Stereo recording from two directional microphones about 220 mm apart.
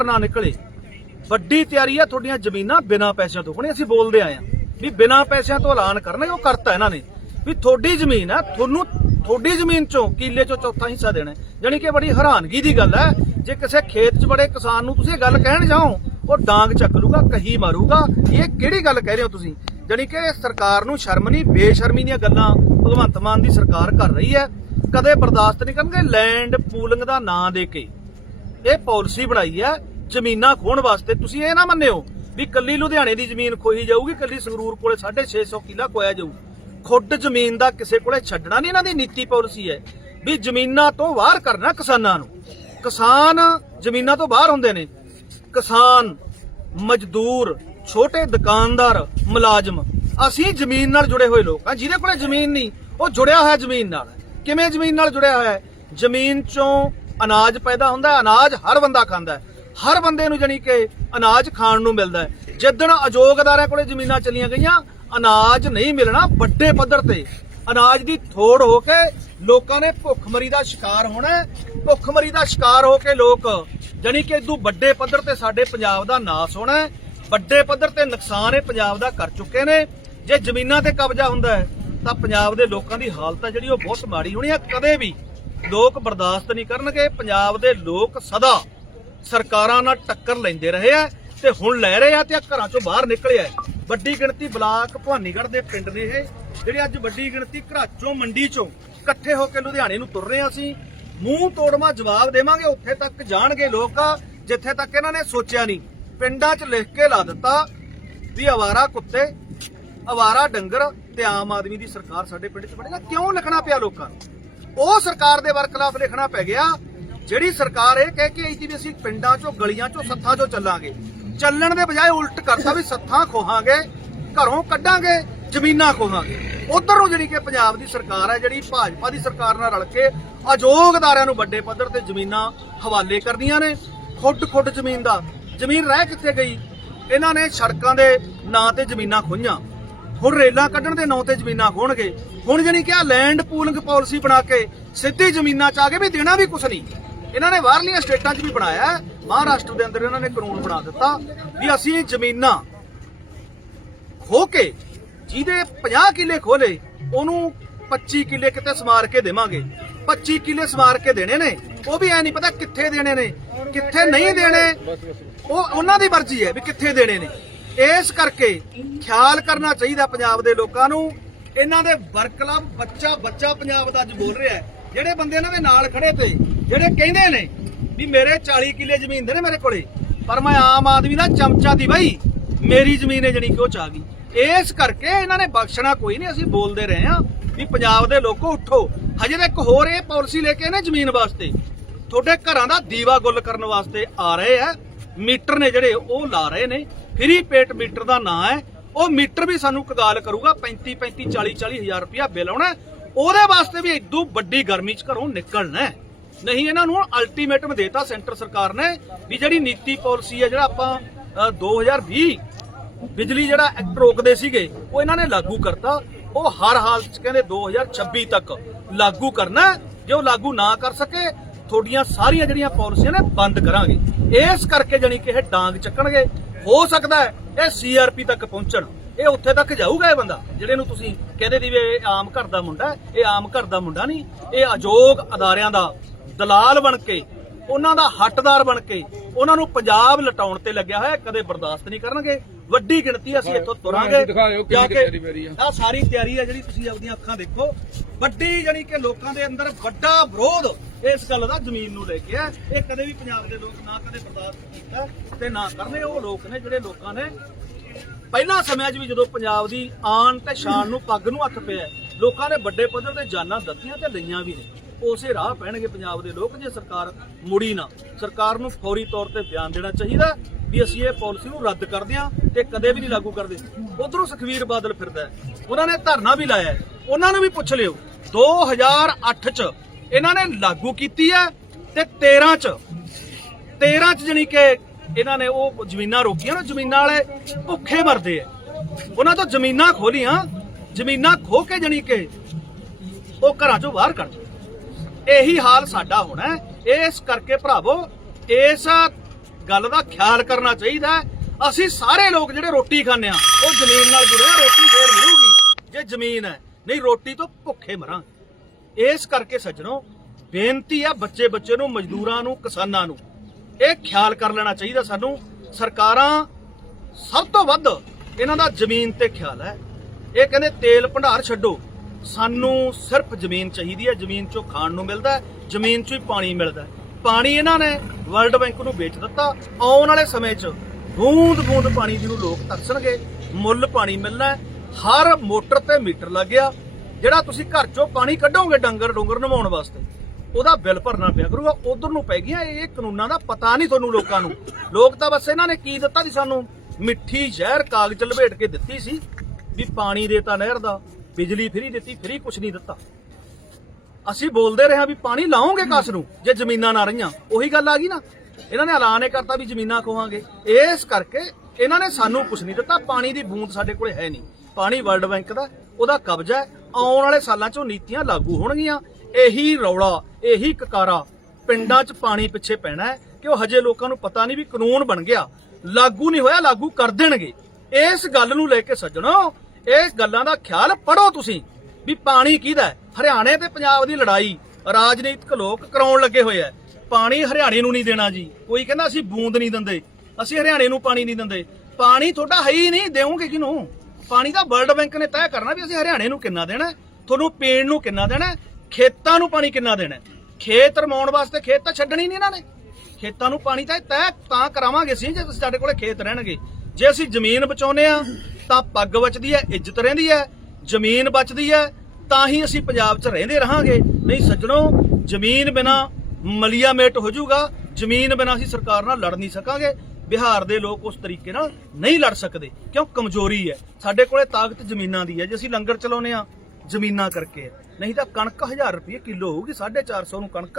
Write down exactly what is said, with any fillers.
ना निकले ਵੱਡੀ ਤਿਆਰੀ ਆ ਤੁਹਾਡੀਆਂ ਜ਼ਮੀਨਾਂ ਬਿਨਾਂ ਪੈਸਿਆਂ ਤੋਂ ਹੁਣੇ ਅਸੀਂ ਬੋਲਦੇ ਆਏ ਆ ਵੀ ਬਿਨਾਂ ਪੈਸਿਆਂ ਤੋਂ ਐਲਾਨ ਕਰਨਗੇ ਉਹ ਕਰਤਾ ਇਹਨਾਂ ਨੇ ਵੀ ਤੁਹਾਡੀ ਜ਼ਮੀਨ ਆ ਤੁਹਾਨੂੰ ਤੁਹਾਡੀ ਜ਼ਮੀਨ ਚੋਂ ਕਿੱਲੇ ਚੋਂ ਚੌਥਾ ਹਿੱਸਾ ਦੇਣਾ ਜਾਨੀ ਕਿ ਬੜੀ ਹੈਰਾਨਗੀ ਦੀ ਗੱਲ ਹੈ ਜੇ ਕਿਸੇ ਖੇਤ 'ਚ ਬੜੇ ਕਿਸਾਨ ਨੂੰ ਤੁਸੀਂ ਇਹ ਗੱਲ ਕਹਿਣ ਜਾਓ ਉਹ ਡਾਂਗ ਚੱਕ ਲੂਗਾ ਕਹੀ ਮਾਰੂਗਾ ਇਹ ਕਿਹੜੀ ਗੱਲ ਕਹਿ ਰਹੇ ਹੋ ਤੁਸੀਂ ਜਾਨੀ ਕਿ ਸਰਕਾਰ ਨੂੰ ਸ਼ਰਮ ਨਹੀਂ ਬੇਸ਼ਰਮੀ ਦੀਆਂ ਗੱਲਾਂ ਭਗਵੰਤ ਮਾਨ ਦੀ ਸਰਕਾਰ ਕਰ ਰਹੀ ਹੈ ਕਦੇ ਬਰਦਾਸ਼ਤ ਨਹੀਂ ਕਰਨਗੇ ਲੈਂਡ ਪੂਲਿੰਗ ਦਾ ਨਾਂ ਦੇ ਕੇ ਇਹ ਪਾਲਿਸੀ ਬਣਾਈ ਹੈ ਜ਼ਮੀਨਾਂ ਖੋਣ ਵਾਸਤੇ ਤੁਸੀਂ ਇਹ ਨਾ ਮੰਨਿਓ ਵੀ ਕੱਲੀ ਲੁਧਿਆਣੇ ਦੀ ਜ਼ਮੀਨ ਖੋਈ ਜਾਊਗੀ ਕੱਲੀ ਸੰਗਰੂਰ ਕੋਲੇ ਸਾਢੇ ਛੇ ਸੌ ਕਿੱਲਾ ਖੋਇਆ ਜਾਊ ਖੁੱਡ ਜ਼ਮੀਨ ਦਾ ਕਿਸੇ ਕੋਲੇ ਛੱਡਣਾ ਨਹੀਂ ਇਹਨਾਂ ਦੀ ਨੀਤੀ ਪਾਲਿਸੀ ਹੈ ਵੀ ਜ਼ਮੀਨਾਂ ਤੋਂ ਬਾਹਰ ਕਰਨਾ ਕਿਸਾਨਾਂ ਨੂੰ ਕਿਸਾਨ ਜ਼ਮੀਨਾਂ ਤੋਂ ਬਾਹਰ ਹੁੰਦੇ ਨੇ ਕਿਸਾਨ ਮਜ਼ਦੂਰ ਛੋਟੇ ਦੁਕਾਨਦਾਰ ਮੁਲਾਜ਼ਮ ਅਸੀਂ ਜ਼ਮੀਨ ਨਾਲ ਜੁੜੇ ਹੋਏ ਲੋਕ ਆ ਜਿਹਦੇ ਕੋਲੇ ਜ਼ਮੀਨ ਨਹੀਂ ਉਹ ਜੁੜਿਆ ਹੋਇਆ ਜ਼ਮੀਨ ਨਾਲ ਕਿਵੇਂ ਜ਼ਮੀਨ ਨਾਲ ਜੁੜਿਆ ਹੋਇਆ ਹੈ ਜ਼ਮੀਨ ਚੋਂ ਅਨਾਜ ਪੈਦਾ ਹੁੰਦਾ ਅਨਾਜ ਹਰ ਬੰਦਾ ਖਾਂਦਾ ਹਰ ਬੰਦੇ ਨੂੰ ਜਾਨੀ ਕਿ ਅਨਾਜ ਖਾਣ ਨੂੰ ਮਿਲਦਾ ਹੈ ਜਿੱਦਣ ਅਯੋਗ ਅਦਾਰਿਆਂ ਕੋਲੇ ਜ਼ਮੀਨਾਂ ਚਲੀਆਂ ਗਈਆਂ ਅਨਾਜ ਨਹੀਂ ਮਿਲਣਾ ਵੱਡੇ ਪੱਧਰ ਤੇ ਅਨਾਜ ਦੀ ਥੋੜ ਹੋ ਕੇ ਲੋਕਾਂ ਨੇ ਭੁੱਖਮਰੀ ਦਾ ਸ਼ਿਕਾਰ ਹੋਣਾ ਭੁੱਖਮਰੀ ਦਾ ਸ਼ਿਕਾਰ ਹੋ ਕੇ ਲੋਕ ਜਾਨੀ ਕਿ ਇਦੋਂ ਵੱਡੇ ਪੱਧਰ ਤੇ ਸਾਡੇ ਪੰਜਾਬ ਦਾ ਨਾਸ ਹੋਣਾ ਵੱਡੇ ਪੱਧਰ ਤੇ ਨੁਕਸਾਨ ਇਹ ਪੰਜਾਬ ਦਾ ਕਰ ਚੁੱਕੇ ਨੇ ਜੇ ਜ਼ਮੀਨਾਂ ਤੇ ਕਬਜ਼ਾ ਹੁੰਦਾ ਹੈ ਤਾਂ ਪੰਜਾਬ ਦੇ ਲੋਕਾਂ ਦੀ ਹਾਲਤ ਹੈ ਜਿਹੜੀ ਉਹ ਬਹੁਤ ਮਾੜੀ ਹੋਣੀ ਹੈ ਕਦੇ ਵੀ ਲੋਕ ਬਰਦਾਸ਼ਤ ਨਹੀਂ ਕਰਨਗੇ ਪੰਜਾਬ ਦੇ ਲੋਕ ਸਦਾ ਸਰਕਾਰਾਂ ਨਾਲ ਟੱਕਰ ਲੈਂਦੇ ਰਹੇ ਆ ਤੇ ਹੁਣ ਲੈ ਰਹੇ ਆ ਤੇ ਘਰਾਂ ਚੋਂ ਬਾਹਰ ਨਿਕਲਿਆ ਵੱਡੀ ਗਿਣਤੀ ਬਲਾਕ ਭਵਾਨੀਗੜ੍ਹ ਦੇ ਪਿੰਡ ਨੇ ਇਹ ਜਿਹੜੇ ਅੱਜ ਵੱਡੀ ਗਿਣਤੀ ਘਰਾਚੋਂ ਮੰਡੀ ਚੋਂ ਇਕੱਠੇ ਹੋ ਕੇ ਲੁਧਿਆਣੇ ਨੂੰ ਤੁਰ ਰਹੇ ਆ ਅਸੀਂ ਮੂੰਹ ਤੋੜਵਾ ਜਵਾਬ ਦੇਵਾਂਗੇ ਉੱਥੇ ਤੱਕ ਜਾਣਗੇ ਲੋਕ ਜਿੱਥੇ ਤੱਕ ਇਹਨਾਂ ਨੇ ਸੋਚਿਆ ਨਹੀਂ ਪਿੰਡਾਂ 'ਚ ਲਿਖ ਕੇ ਲਾ ਦਿੱਤਾ ਵੀ ਅਵਾਰਾ ਕੁੱਤੇ ਅਵਾਰਾ ਡੰਗਰ ਤੇ ਆਮ ਆਦਮੀ ਦੀ ਸਰਕਾਰ ਸਾਡੇ ਪਿੰਡ 'ਚ ਬਣੇਗਾ ਕਿਉਂ ਲਿਖਣਾ ਪਿਆ ਲੋਕਾਂ ਨੂੰ ਉਹ ਸਰਕਾਰ ਦੇ ਵਰਖਲਾਫ ਲਿਖਣਾ ਪੈ ਗਿਆ ਜਿਹੜੀ ਸਰਕਾਰ ਇਹ ਕਹਿ ਕੇ ਆਈ ਸੀ ਵੀ ਅਸੀਂ ਪਿੰਡਾਂ 'ਚੋਂ ਗਲੀਆਂ 'ਚੋਂ ਸੱਥਾਂ 'ਚੋਂ ਚੱਲਾਂਗੇ ਚੱਲਣ ਦੇ ਬਜਾਏ ਉਲਟ ਕਰਤਾ ਵੀ ਸੱਥਾਂ ਖੋਹਾਂਗੇ ਘਰੋਂ ਕੱਢਾਂਗੇ ਜ਼ਮੀਨਾਂ ਖੋਹਾਂਗੇ ਉਧਰ ਨੂੰ ਜਿਹੜੀ ਕਿ ਪੰਜਾਬ ਦੀ ਸਰਕਾਰ ਹੈ ਜਿਹੜੀ ਭਾਜਪਾ ਦੀ ਸਰਕਾਰ ਨਾਲ ਰਲ ਕੇ ਅਯੋਗ ਅਦਾਰਿਆਂ ਨੂੰ ਵੱਡੇ ਪੱਧਰ ਤੇ ਜ਼ਮੀਨਾਂ ਹਵਾਲੇ ਕਰਦੀਆਂ ਨੇ ਖੁੱਡ ਖੁੱਡ ਜ਼ਮੀਨ ਦਾ ਜ਼ਮੀਨ ਰਹਿ ਕਿੱਥੇ ਗਈ ਇਹਨਾਂ ਨੇ ਸੜਕਾਂ ਦੇ ਨਾਂ ਤੇ ਜ਼ਮੀਨਾਂ ਖੋਹੀਆਂ ਹੁਣ ਰੇਲਾਂ ਕੱਢਣ ਦੇ ਨਾਂ ਤੇ ਜ਼ਮੀਨਾਂ ਖੋਣਗੇ ਹੁਣ ਜਾਨੀ ਕਿ ਆ ਲੈਂਡ ਪੂਲਿੰਗ ਪਾਲਿਸੀ ਬਣਾ ਕੇ ਸਿੱਧੀ ਜ਼ਮੀਨਾਂ 'ਚ ਆ ਕੇ ਵੀ ਦੇਣਾ ਵੀ ਕੁਛ ਨਹੀਂ ਇਹਨਾਂ ਨੇ ਬਾਹਰਲੀਆਂ ਸਟੇਟਾਂ 'ਚ ਵੀ ਬਣਾਇਆ ਮਹਾਰਾਸ਼ਟਰ ਦੇ ਅੰਦਰ ਇਹਨਾਂ ਨੇ ਕਾਨੂੰਨ ਬਣਾ ਦਿੱਤਾ ਵੀ ਅਸੀਂ ਜ਼ਮੀਨਾਂ ਖੋ ਕੇ ਜਿਹਦੇ ਪੰਜਾਹ ਕਿੱਲੇ ਖੋਲੇ ਉਹਨੂੰ ਪੱਚੀ ਕਿੱਲੇ ਕਿਤੇ ਸਮਾਰ ਕੇ ਦੇਵਾਂਗੇ ਪੱਚੀ ਕਿੱਲੇ ਸਮਾਰ ਕੇ ਦੇਣੇ ਨੇ ਉਹ ਵੀ ਐ ਨਹੀਂ ਪਤਾ ਕਿੱਥੇ ਦੇਣੇ ਨੇ ਕਿੱਥੇ ਨਹੀਂ ਦੇਣੇ ਉਹ ਉਹਨਾਂ ਦੀ ਮਰਜ਼ੀ ਹੈ ਵੀ ਕਿੱਥੇ ਦੇਣੇ ਨੇ ਇਸ ਕਰਕੇ ਖਿਆਲ ਕਰਨਾ ਚਾਹੀਦਾ ਪੰਜਾਬ ਦੇ ਲੋਕਾਂ ਨੂੰ ਇਹਨਾਂ ਦੇ ਵਰਕਲਾਬ ਬੱਚਾ ਬੱਚਾ ਪੰਜਾਬ ਦਾ ਅੱਜ ਬੋਲ ਰਿਹਾ ਹੈ ਜਿਹੜੇ ਬੰਦੇ ਇਹਨਾਂ ਦੇ ਨਾਲ ਖੜੇ ਤੇ ਜਿਹੜੇ ਕਹਿੰਦੇ ਨੇ ਵੀ ਮੇਰੇ ਚਾਲੀ ਕਿੱਲੇ ਜ਼ਮੀਨ ਦੇ ਨੇ ਮੇਰੇ ਕੋਲੇ ਪਰ ਮੈਂ ਆਮ ਆਦਮੀ ਦਾ ਚਮਚਾ ਦੀ ਬਾਈ ਮੇਰੀ ਜ਼ਮੀਨ ਹੈ ਜਿਹੜੀ ਕਿ ਉਹ ਚ ਆ ਗਈ ਇਸ ਕਰਕੇ ਇਹਨਾਂ ਨੇ ਬਖਸ਼ਣਾ ਕੋਈ ਨਹੀਂ ਅਸੀਂ ਬੋਲਦੇ ਰਹੇ ਹਾਂ ਵੀ ਪੰਜਾਬ ਦੇ ਲੋਕੋ ਉੱਠੋ ਹਜੇ ਤਾਂ ਇੱਕ ਹੋਰ ਇਹ ਪਾਲਿਸੀ ਲੈ ਕੇ ਨੇ ਜ਼ਮੀਨ ਵਾਸਤੇ ਤੁਹਾਡੇ ਘਰਾਂ ਦਾ ਦੀਵਾ ਗੁੱਲ ਕਰਨ ਵਾਸਤੇ ਆ ਰਹੇ ਆ ਮੀਟਰ ਨੇ ਜਿਹੜੇ ਉਹ ਲਾ ਰਹੇ ਨੇ ਫ੍ਰੀ ਪੇਟ ਮੀਟਰ ਦਾ ਨਾਂ ਹੈ ਉਹ ਮੀਟਰ ਵੀ ਸਾਨੂੰ ਕਗਾਲ ਕਰੂਗਾ ਪੈਂਤੀ ਪੈਂਤੀ ਚਾਲੀ ਚਾਲੀ ਹਜ਼ਾਰ ਰੁਪਇਆ ਬਿੱਲ ਆਉਣਾ ਉਹਦੇ ਵਾਸਤੇ ਵੀ ਇਦੋਂ ਵੱਡੀ ਗਰਮੀ 'ਚ ਘਰੋਂ ਨਿਕਲਣਾ ਨਹੀਂ ਇਹਨਾਂ ਨੂੰ ਅਲਟੀਮੇਟਮ ਦੇਤਾ ਸੈਂਟਰ ਸਰਕਾਰ ਨੇ ਵੀ ਜਿਹੜੀ ਨੀਤੀ ਪਾਲਿਸੀ ਹੈ ਜਿਹੜਾ ਆਪਾਂ ਦੋ ਹਜ਼ਾਰ ਵੀਹ ਬਿਜਲੀ ਜਿਹੜਾ ਐਕਟ ਰੋਕਦੇ ਸੀਗੇ ਉਹ ਇਹਨਾਂ ਨੇ ਲਾਗੂ ਕਰਤਾ ਉਹ ਹਰ ਹਾਲਤ 'ਚ ਕਹਿੰਦੇ ਦੋ ਹਜ਼ਾਰ ਛੱਬੀ ਤੱਕ लागू करना, जो लागू ना कर सके थोड़ियां सारियां जिहड़ियां पॉलिसियां ने बंद करांगे। इस करके जानी कि डांग चक्कणगे। हो सकता है ये सी आर पी तक पहुंचण, ये उत्थे तक जाऊगा। ये बंदा जिहड़े नूं तुसीं कहदे दी वे आम घर दा मुंडा, ये आम घर दा मुंडा नहीं, ये अजोग अदारियां दा दलाल बन के, उन्हां दा हटदार बन के उन्हां नूं पंजाब लटाउण ते लग्या होया। कदे बर्दाश्त नहीं करनगे। वड्डी गिणती असीं इत्थों तुरांगे जाके। आ सारी तैयारी है जिहड़ी तुसीं आपणीਆਂ अखां देखो। वड्डी जानी कि लोकां दे अंदर वड्डा विरोध इस गल दा जमीन नूं लेके है। ये कदे भी पंजाब दे लोक ना कदे बर्दाश्त कीता ते ना करने। वो लोक ने जिहड़े लोकां ने ਪਹਿਲਾਂ ਸਮਿਆਂ 'ਚ ਵੀ ਜਦੋਂ ਪੰਜਾਬ ਦੀ ਆਨ ਤੇ ਸ਼ਾਨ ਨੂੰ ਪੱਗ ਨੂੰ ਹੱਥ ਪਿਆ, ਲੋਕਾਂ ਨੇ ਵੱਡੇ ਪੱਧਰ ਤੇ ਜਾਨਾਂ ਦਿੱਤੀਆਂ ਤੇ ਲਈਆਂ ਵੀ ਨੇ। ਉਸੇ ਰਾਹ ਪੈਣਗੇ ਪੰਜਾਬ ਦੇ ਲੋਕ ਜੇ ਸਰਕਾਰ ਮੁੜੀ ਨਾ। ਸਰਕਾਰ ਨੂੰ ਫੌਰੀ ਤੌਰ ਤੇ ਬਿਆਨ ਦੇਣਾ ਚਾਹੀਦਾ ਵੀ ਅਸੀਂ ਇਹ ਪਾਲਿਸੀ ਨੂੰ ਰੱਦ ਕਰਦੇ ਹਾਂ ਤੇ ਕਦੇ ਵੀ ਨਹੀਂ ਲਾਗੂ ਕਰਦੇ। ਉਧਰੋਂ ਸੁਖਵੀਰ ਬਾਦਲ ਫਿਰਦਾ, ਉਹਨਾਂ ਨੇ ਧਰਨਾ ਵੀ ਲਾਇਆ, ਉਹਨਾਂ ਨੂੰ ਵੀ ਪੁੱਛ ਲਿਓ। ਦੋ ਹਜ਼ਾਰ ਅੱਠ 'ਚ ਇਹਨਾਂ ਨੇ ਲਾਗੂ ਕੀਤੀ ਹੈ ਤੇ ਤੇਰਾਂ 'ਚ ਤੇਰਾਂ 'ਚ ਜਾਣੀ ਕਿ ਇਹਨਾਂ ਨੇ ਉਹ ਜ਼ਮੀਨਾਂ ਰੋਕੀਆਂ ਨਾ। ਜ਼ਮੀਨਾਂ ਵਾਲੇ ਭੁੱਖੇ ਮਰਦੇ ਆ, ਉਹਨਾਂ ਤੋਂ ਜ਼ਮੀਨਾਂ ਖੋਲੀਆਂ, ਜ਼ਮੀਨਾਂ ਖੋ ਕੇ ਜਾਣੀ ਕਿ ਉਹ ਘਰਾਂ ਚੋਂ ਬਾਹਰ ਕੱਢ। ਇਹੀ ਹਾਲ ਸਾਡਾ ਹੋਣਾ। ਇਸ ਕਰਕੇ ਭਰਾਵੋ ਇਸ ਗੱਲ ਦਾ ਖਿਆਲ ਕਰਨਾ ਚਾਹੀਦਾ। ਅਸੀਂ ਸਾਰੇ ਲੋਕ ਜਿਹੜੇ ਰੋਟੀ ਖਾਂਦੇ ਆ ਉਹ ਜ਼ਮੀਨ ਨਾਲ ਜੁੜੇ ਆ। ਰੋਟੀ ਫੇਰ ਮਿਲੂਗੀ ਜੇ ਜ਼ਮੀਨ ਹੈ, ਨਹੀਂ ਰੋਟੀ ਤੋਂ ਭੁੱਖੇ ਮਰਾਂਗੇ। ਇਸ ਕਰਕੇ ਸੱਜਣੋ ਬੇਨਤੀ ਆ ਬੱਚੇ ਬੱਚੇ ਨੂੰ, ਮਜ਼ਦੂਰਾਂ ਨੂੰ, ਕਿਸਾਨਾਂ ਨੂੰ ਇਹ ਖਿਆਲ ਕਰ ਲੈਣਾ ਚਾਹੀਦਾ। ਸਾਨੂੰ ਸਰਕਾਰਾਂ ਸਭ ਤੋਂ ਵੱਧ ਇਹਨਾਂ ਦਾ ਜ਼ਮੀਨ ਤੇ ਖਿਆਲ ਹੈ। ਇਹ ਕਹਿੰਦੇ ਤੇਲ ਭੰਡਾਰ ਛੱਡੋ, ਸਾਨੂੰ ਸਿਰਫ ਜ਼ਮੀਨ ਚਾਹੀਦੀ ਹੈ। ਜ਼ਮੀਨ ਚੋਂ ਖਾਣ ਨੂੰ ਮਿਲਦਾ, ਜ਼ਮੀਨ ਚੋਂ ਹੀ ਪਾਣੀ ਮਿਲਦਾ। ਪਾਣੀ ਇਹਨਾਂ ਨੇ ਵਰਲਡ ਬੈਂਕ ਨੂੰ ਵੇਚ ਦਿੱਤਾ। ਆਉਣ ਵਾਲੇ ਸਮੇਂ 'ਚ ਬੂੰਦ ਬੂੰਦ ਪਾਣੀ ਜਿਹਨੂੰ ਲੋਕ ਤਰਸਣਗੇ, ਮੁੱਲ ਪਾਣੀ ਮਿਲਣਾ। ਹਰ ਮੋਟਰ ਤੇ ਮੀਟਰ ਲੱਗ ਗਿਆ। ਜਿਹੜਾ ਤੁਸੀਂ ਘਰ ਚੋਂ ਪਾਣੀ ਕੱਢੋਗੇ ਡੰਗਰ ਡੁੰਗਰ ਨਵਾਉਣ ਵਾਸਤੇ, ਉਹਦਾ ਬਿੱਲ ਭਰਨਾ ਪਿਆ ਕਰੂਗਾ। ਉਧਰ ਨੂੰ ਪੈ ਗਈਆਂ ਇਹ ਕਾਨੂੰਨਾਂ ਦਾ ਪਤਾ ਨਹੀਂ ਤੁਹਾਨੂੰ ਲੋਕਾਂ ਨੂੰ। ਲੋਕ ਤਾਂ ਬਸ ਇਹਨਾਂ ਨੇ ਕੀ ਦਿੱਤਾ ਸੀ ਸਾਨੂੰ, ਮਿੱਠੀ ਜ਼ਹਿਰ ਕਾਗਜ਼ ਲਪੇਟ ਕੇ ਦਿੱਤੀ ਸੀ ਵੀ ਪਾਣੀ ਦੇਤਾ ਨਹਿਰ ਦਾ, ਬਿਜਲੀ ਫਰੀ ਦਿੱਤੀ, ਫਰੀ ਕੁਛ ਨਹੀਂ ਦਿੱਤਾ। ਅਸੀਂ ਬੋਲਦੇ ਰਹੇ ਹਾਂ ਵੀ ਪਾਣੀ ਲਾਓਗੇ ਕਾਸ ਨੂੰ ਜੇ ਜ਼ਮੀਨਾਂ ਨਾ ਰਹੀਆਂ। ਉਹੀ ਗੱਲ ਆ ਗਈ ਨਾ, ਇਹਨਾਂ ਨੇ ਐਲਾਨ ਇਹ ਕਰਤਾ ਵੀ ਜ਼ਮੀਨਾਂ ਖੋਵਾਂਗੇ। ਇਸ ਕਰਕੇ ਇਹਨਾਂ ਨੇ ਸਾਨੂੰ ਕੁਛ ਨਹੀਂ ਦਿੱਤਾ। ਪਾਣੀ ਦੀ ਬੂੰਦ ਸਾਡੇ ਕੋਲ ਹੈ ਨਹੀਂ। ਪਾਣੀ ਵਰਲਡ ਬੈਂਕ ਦਾ, ਉਹਦਾ ਕਬਜ਼ਾ ਹੈ। ਆਉਣ ਵਾਲੇ ਸਾਲਾਂ 'ਚ ਨੀਤੀਆਂ ਲਾਗੂ ਹੋਣਗੀਆਂ। ਇਹੀ ਰੌਲਾ, ਇਹੀ ਕਕਾਰਾ ਪਿੰਡਾਂ 'ਚ ਪਾਣੀ ਪਿੱਛੇ ਪੈਣਾ ਹੈ ਕਿ ਉਹ ਹਜੇ ਲੋਕਾਂ ਨੂੰ ਪਤਾ ਨਹੀਂ ਵੀ ਕਾਨੂੰਨ ਬਣ ਗਿਆ, ਲਾਗੂ ਨਹੀਂ ਹੋਇਆ, ਲਾਗੂ ਕਰ ਦੇਣਗੇ। ਇਸ ਗੱਲ ਨੂੰ ਲੈ ਕੇ ਸੱਜਣੋ ਇਸ ਗੱਲਾਂ ਦਾ ਖਿਆਲ ਪੜੋ ਤੁਸੀਂ ਵੀ ਪਾਣੀ ਕਿਹਦਾ। ਹਰਿਆਣੇ ਤੇ ਪੰਜਾਬ ਦੀ ਲੜਾਈ ਰਾਜਨੀਤਿਕ ਲੋਕ ਕਰਾਉਣ ਲੱਗੇ ਹੋਏ ਆ। ਪਾਣੀ ਹਰਿਆਣੇ ਨੂੰ ਨਹੀਂ ਦੇਣਾ ਜੀ। ਕੋਈ ਕਹਿੰਦਾ ਅਸੀਂ ਬੂੰਦ ਨਹੀਂ ਦਿੰਦੇ, ਅਸੀਂ ਹਰਿਆਣੇ ਨੂੰ ਪਾਣੀ ਨਹੀਂ ਦਿੰਦੇ। ਪਾਣੀ ਤੁਹਾਡਾ ਹੈ ਹੀ ਨਹੀਂ, ਦੇਵੋਗੇ ਕਿਹਨੂੰ? ਪਾਣੀ ਦਾ ਵਰਲਡ ਬੈਂਕ ਨੇ ਤੈਅ ਕਰਨਾ ਵੀ ਅਸੀਂ ਹਰਿਆਣੇ ਨੂੰ ਕਿੰਨਾ ਦੇਣਾ, ਤੁਹਾਨੂੰ ਪੀਣ ਨੂੰ ਕਿੰਨਾ ਦੇਣਾ, ਖੇਤਾਂ ਨੂੰ ਪਾਣੀ ਕਿੰਨਾ ਦੇਣਾ। ਖੇਤ ਰਮਾਉਣ ਵਾਸਤੇ ਖੇਤ ਤਾਂ ਛੱਡਣੀ ਨਹੀਂ ਇਹਨਾਂ ਨੇ। ਖੇਤਾਂ ਨੂੰ ਪਾਣੀ ਤਾਂ ਤੈਅ ਤਾਂ ਕਰਾਵਾਂਗੇ ਅਸੀਂ ਜੇ ਸਾਡੇ ਕੋਲੇ ਖੇਤ ਰਹਿਣਗੇ। ਜੇ ਅਸੀਂ ਜ਼ਮੀਨ ਬਚਾਉਂਦੇ ਆ ਤਾਂ ਪੱਗ ਬਚਦੀ ਹੈ, ਇੱਜ਼ਤ ਰਹਿੰਦੀ ਹੈ। ਜ਼ਮੀਨ ਬਚਦੀ ਹੈ ਤਾਂ ਹੀ ਅਸੀਂ ਪੰਜਾਬ 'ਚ ਰਹਿੰਦੇ ਰਹਾਂਗੇ। ਨਹੀਂ ਸੱਜਣੋ, ਜ਼ਮੀਨ ਬਿਨਾਂ ਮਲੀਆ ਮੇਟ ਹੋ ਜਾਊਗਾ। ਜ਼ਮੀਨ ਬਿਨਾਂ ਅਸੀਂ ਸਰਕਾਰ ਨਾਲ ਲੜ ਨਹੀਂ ਸਕਾਂਗੇ। ਬਿਹਾਰ ਦੇ ਲੋਕ ਉਸ ਤਰੀਕੇ ਨਾਲ ਨਹੀਂ ਲੜ ਸਕਦੇ ਕਿਉਂ? ਕਮਜ਼ੋਰੀ ਹੈ। ਸਾਡੇ ਕੋਲੇ ਤਾਕਤ ਜ਼ਮੀਨਾਂ ਦੀ ਹੈ। ਜੇ ਅਸੀਂ ਲੰਗਰ ਚਲਾਉਂਦੇ ਆ ਜ਼ਮੀਨਾਂ ਕਰਕੇ, ਨਹੀਂ ਤਾਂ ਕਣਕ ਹਜ਼ਾਰ ਰੁਪਏ ਕਿਲੋ ਹੋਊਗੀ, ਸਾਢੇ ਚਾਰ ਸੌ ਨੂੰ ਕਣਕ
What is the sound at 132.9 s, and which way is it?
Speech, 20° left (ahead or behind).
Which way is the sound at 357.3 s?
Centre (ahead or behind).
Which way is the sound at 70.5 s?
30° left (ahead or behind).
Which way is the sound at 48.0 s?
5° left (ahead or behind).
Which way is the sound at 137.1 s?
Centre (ahead or behind).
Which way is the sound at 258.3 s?
Centre (ahead or behind).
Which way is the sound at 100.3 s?
15° left (ahead or behind).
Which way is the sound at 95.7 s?
50° right (ahead or behind).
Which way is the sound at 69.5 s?
25° left (ahead or behind).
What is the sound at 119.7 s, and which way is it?
Speech, centre (ahead or behind).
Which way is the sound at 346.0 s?
10° left (ahead or behind).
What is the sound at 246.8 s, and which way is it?
A man's voice, 45° left (ahead or behind).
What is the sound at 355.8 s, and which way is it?
Speech, 25° left (ahead or behind).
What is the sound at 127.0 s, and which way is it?
Speech, 20° left (ahead or behind).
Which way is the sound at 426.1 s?
15° left (ahead or behind).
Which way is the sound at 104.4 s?
Centre (ahead or behind).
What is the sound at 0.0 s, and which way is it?
Speech, 5° left (ahead or behind).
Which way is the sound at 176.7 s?
25° left (ahead or behind).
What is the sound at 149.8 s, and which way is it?
Speech, 15° left (ahead or behind).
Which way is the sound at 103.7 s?
15° left (ahead or behind).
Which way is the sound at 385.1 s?
20° left (ahead or behind).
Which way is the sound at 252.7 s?
35° right (ahead or behind).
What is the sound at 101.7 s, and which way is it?
Speech, 45° left (ahead or behind).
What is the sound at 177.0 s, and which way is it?
Speech, 35° left (ahead or behind).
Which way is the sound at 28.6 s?
5° left (ahead or behind).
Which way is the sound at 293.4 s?
Centre (ahead or behind).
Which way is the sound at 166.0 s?
Centre (ahead or behind).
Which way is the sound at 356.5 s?
Centre (ahead or behind).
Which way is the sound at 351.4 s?
25° left (ahead or behind).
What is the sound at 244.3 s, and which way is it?
Speech, 50° right (ahead or behind).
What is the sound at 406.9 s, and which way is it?
A man's voice, centre (ahead or behind).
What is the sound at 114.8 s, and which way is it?
Speech, centre (ahead or behind).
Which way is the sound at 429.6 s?
Centre (ahead or behind).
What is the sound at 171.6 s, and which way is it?
A man's voice, 35° right (ahead or behind).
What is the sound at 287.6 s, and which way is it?
A man's voice, centre (ahead or behind).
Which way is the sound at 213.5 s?
Centre (ahead or behind).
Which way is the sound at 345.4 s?
25° left (ahead or behind).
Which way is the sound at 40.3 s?
5° left (ahead or behind).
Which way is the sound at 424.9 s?
15° left (ahead or behind).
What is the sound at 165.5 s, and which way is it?
Speech, 20° left (ahead or behind).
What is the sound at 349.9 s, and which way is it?
Speech, 25° left (ahead or behind).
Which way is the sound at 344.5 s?
40° right (ahead or behind).